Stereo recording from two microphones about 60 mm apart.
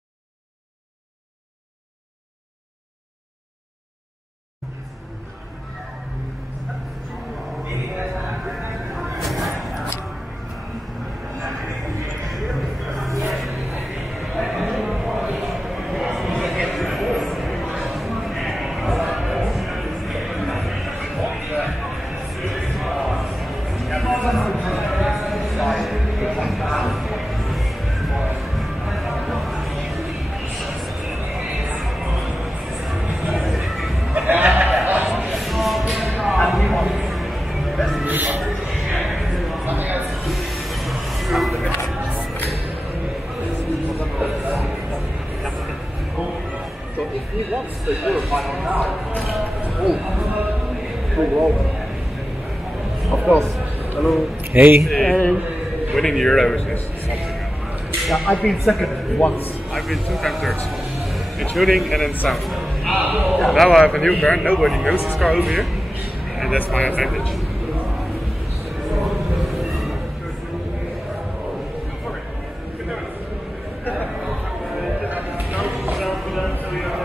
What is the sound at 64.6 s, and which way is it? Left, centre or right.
Speech, centre.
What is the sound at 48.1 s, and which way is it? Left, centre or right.
Speech, centre.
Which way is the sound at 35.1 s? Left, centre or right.
Centre.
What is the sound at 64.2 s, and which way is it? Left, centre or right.
Speech, left.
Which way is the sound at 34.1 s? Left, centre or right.
Right.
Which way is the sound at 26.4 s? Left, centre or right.
Centre.